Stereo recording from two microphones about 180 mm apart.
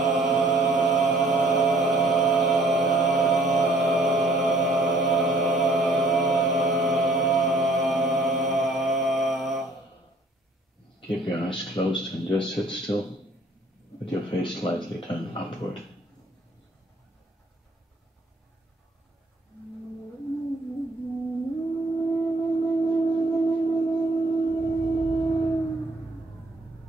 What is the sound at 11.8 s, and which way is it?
Speech, 25° left (ahead or behind).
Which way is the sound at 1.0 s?
Centre (ahead or behind).